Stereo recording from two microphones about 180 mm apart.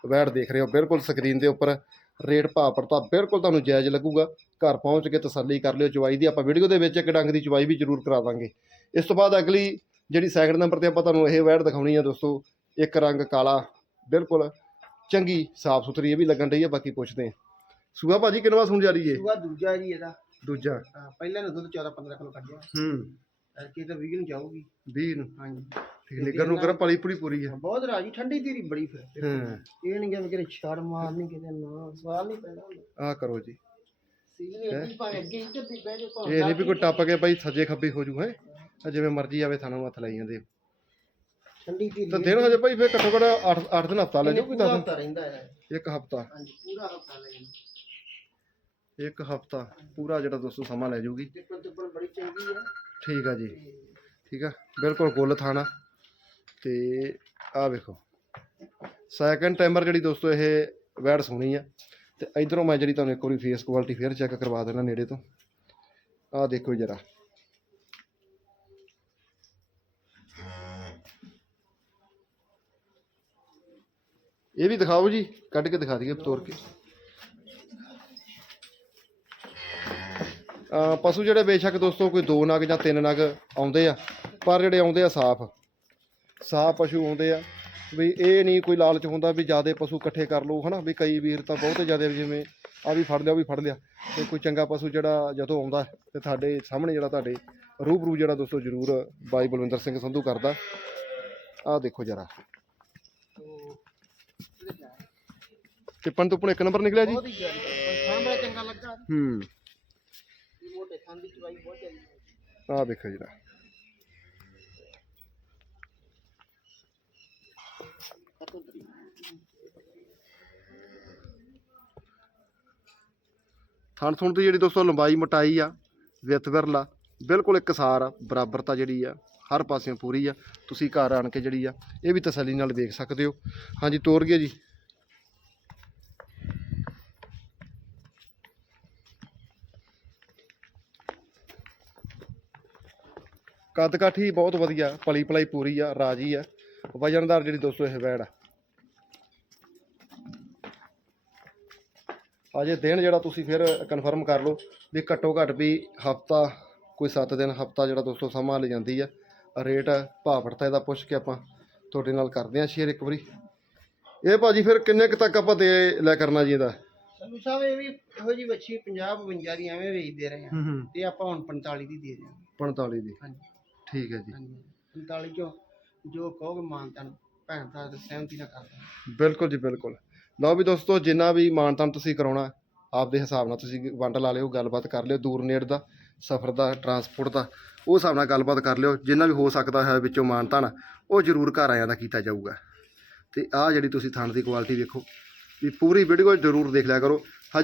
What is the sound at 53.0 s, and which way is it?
Speech, 5° right (ahead or behind).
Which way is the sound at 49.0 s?
5° right (ahead or behind).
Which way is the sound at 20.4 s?
5° right (ahead or behind).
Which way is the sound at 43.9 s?
10° right (ahead or behind).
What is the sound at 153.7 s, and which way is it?
Speech, 10° right (ahead or behind).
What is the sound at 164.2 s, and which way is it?
Speech, 5° right (ahead or behind).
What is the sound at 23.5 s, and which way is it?
Speech, 5° left (ahead or behind).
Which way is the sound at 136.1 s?
15° left (ahead or behind).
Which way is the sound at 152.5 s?
10° right (ahead or behind).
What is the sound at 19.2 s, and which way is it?
Speech, 5° left (ahead or behind).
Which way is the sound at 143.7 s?
10° right (ahead or behind).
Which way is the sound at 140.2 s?
5° left (ahead or behind).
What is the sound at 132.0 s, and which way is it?
A man's voice, 5° right (ahead or behind).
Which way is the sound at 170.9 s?
Centre (ahead or behind).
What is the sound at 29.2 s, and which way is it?
A man's voice, 10° right (ahead or behind).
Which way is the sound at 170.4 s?
10° right (ahead or behind).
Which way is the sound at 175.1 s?
10° left (ahead or behind).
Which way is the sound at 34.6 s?
Centre (ahead or behind).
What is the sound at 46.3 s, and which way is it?
Speech, 20° left (ahead or behind).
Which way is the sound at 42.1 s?
5° right (ahead or behind).